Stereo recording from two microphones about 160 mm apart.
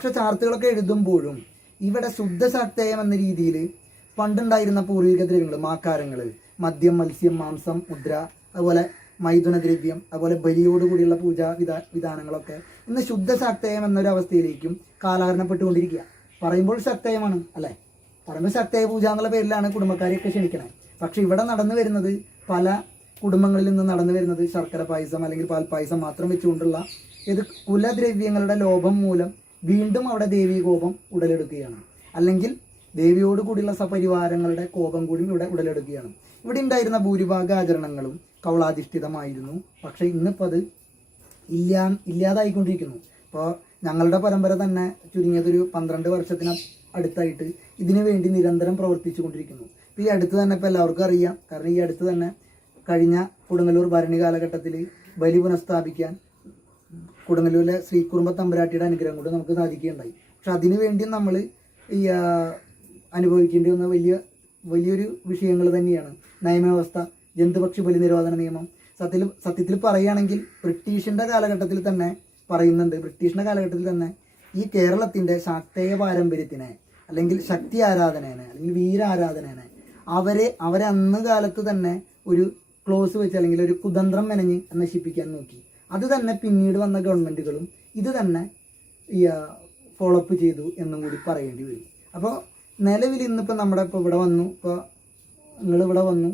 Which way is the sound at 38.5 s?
20° left (ahead or behind).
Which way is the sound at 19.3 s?
20° left (ahead or behind).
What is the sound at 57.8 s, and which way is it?
Speech, 20° left (ahead or behind).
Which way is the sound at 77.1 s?
20° left (ahead or behind).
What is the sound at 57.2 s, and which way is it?
A man's voice, 20° left (ahead or behind).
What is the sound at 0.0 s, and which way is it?
A man's voice, 15° left (ahead or behind).